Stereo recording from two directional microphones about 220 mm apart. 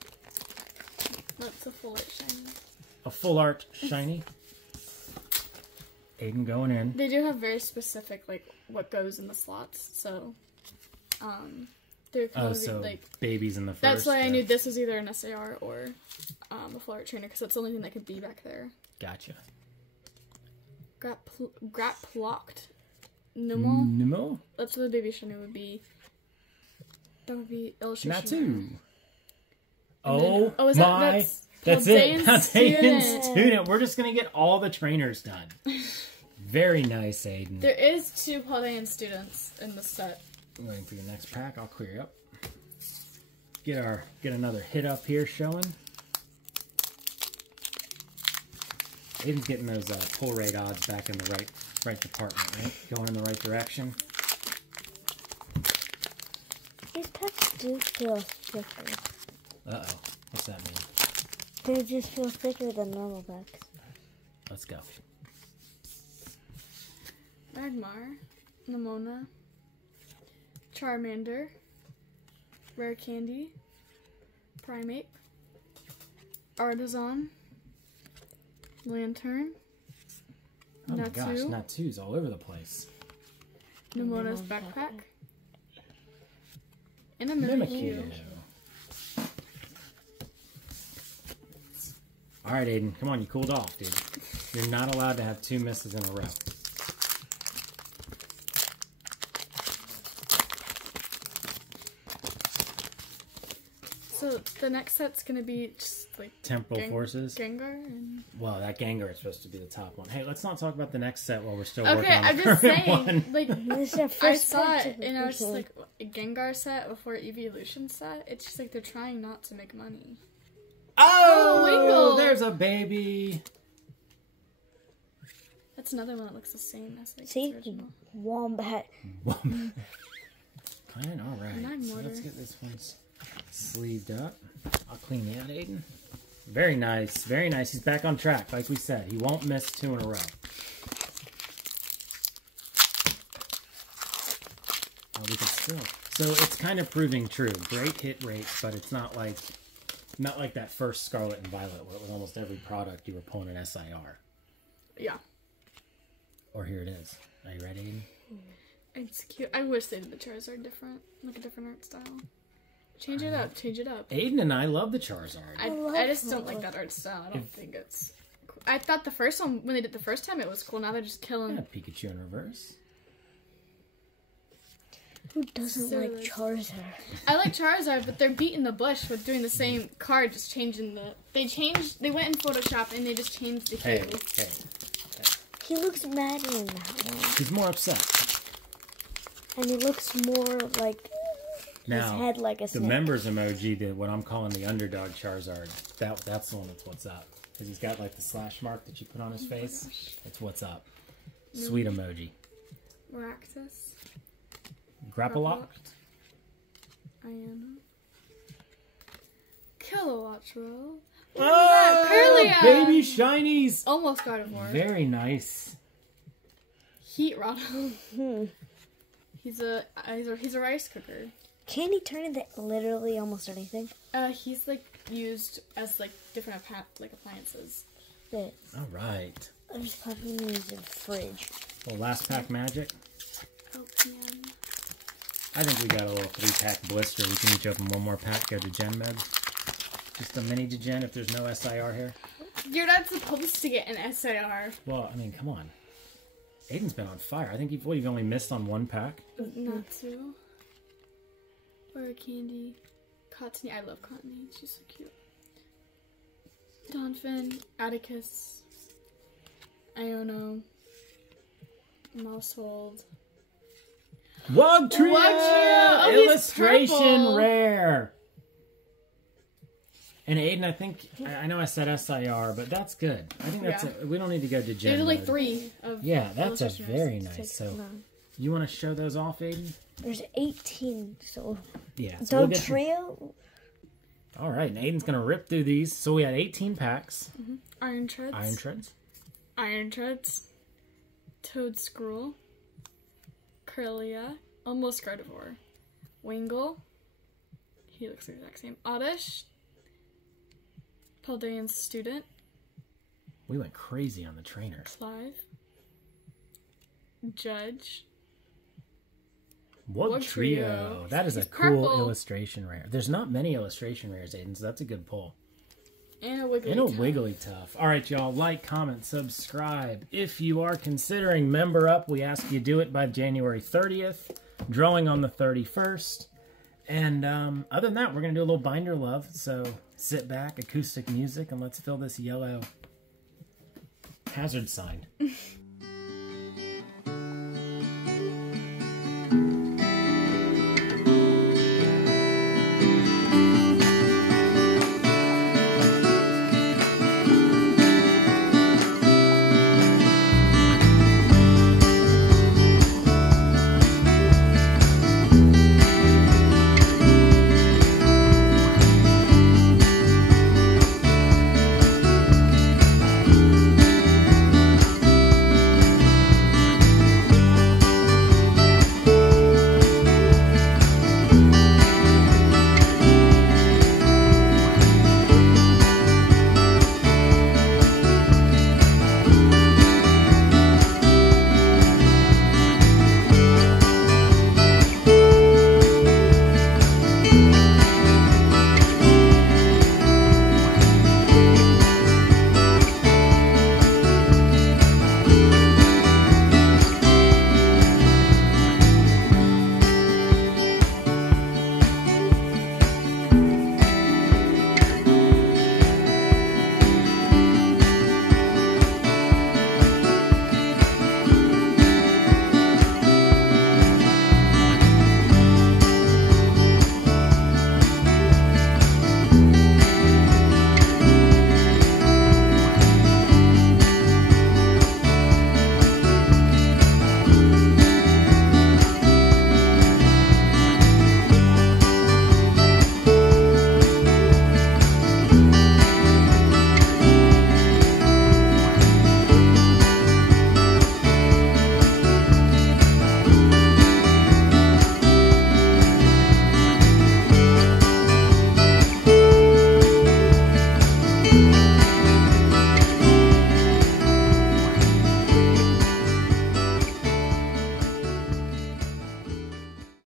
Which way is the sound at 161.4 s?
45° left (ahead or behind).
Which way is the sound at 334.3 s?
35° right (ahead or behind).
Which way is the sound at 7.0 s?
50° left (ahead or behind).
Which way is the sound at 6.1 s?
50° right (ahead or behind).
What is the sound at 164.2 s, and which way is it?
Speech, 50° right (ahead or behind).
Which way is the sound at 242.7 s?
45° left (ahead or behind).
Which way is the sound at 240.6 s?
55° right (ahead or behind).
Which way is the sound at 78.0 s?
5° left (ahead or behind).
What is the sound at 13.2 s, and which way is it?
Speech, 50° right (ahead or behind).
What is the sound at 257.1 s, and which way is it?
Speech, 45° left (ahead or behind).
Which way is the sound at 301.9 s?
45° left (ahead or behind).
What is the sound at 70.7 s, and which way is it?
Speech, 45° left (ahead or behind).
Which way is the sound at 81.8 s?
50° right (ahead or behind).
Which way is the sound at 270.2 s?
45° right (ahead or behind).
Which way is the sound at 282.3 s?
5° left (ahead or behind).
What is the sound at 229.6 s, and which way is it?
Speech, 15° left (ahead or behind).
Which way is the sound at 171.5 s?
45° right (ahead or behind).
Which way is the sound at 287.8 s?
45° left (ahead or behind).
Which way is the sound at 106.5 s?
60° right (ahead or behind).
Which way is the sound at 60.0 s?
10° right (ahead or behind).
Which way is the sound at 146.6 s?
55° right (ahead or behind).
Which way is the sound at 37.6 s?
45° left (ahead or behind).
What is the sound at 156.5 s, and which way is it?
Speech, 50° right (ahead or behind).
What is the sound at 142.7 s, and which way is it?
Tearing, 5° right (ahead or behind).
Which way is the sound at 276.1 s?
40° right (ahead or behind).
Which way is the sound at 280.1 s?
Centre (ahead or behind).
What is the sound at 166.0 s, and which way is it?
Speech, 45° left (ahead or behind).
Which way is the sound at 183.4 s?
50° left (ahead or behind).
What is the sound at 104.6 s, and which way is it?
Speech, 50° left (ahead or behind).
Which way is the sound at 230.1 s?
5° left (ahead or behind).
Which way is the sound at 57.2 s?
10° right (ahead or behind).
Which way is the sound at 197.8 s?
35° right (ahead or behind).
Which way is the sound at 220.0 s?
45° left (ahead or behind).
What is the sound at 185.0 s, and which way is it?
Speech, 5° right (ahead or behind).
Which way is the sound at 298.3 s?
45° left (ahead or behind).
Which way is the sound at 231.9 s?
40° right (ahead or behind).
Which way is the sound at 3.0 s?
50° right (ahead or behind).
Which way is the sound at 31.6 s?
45° right (ahead or behind).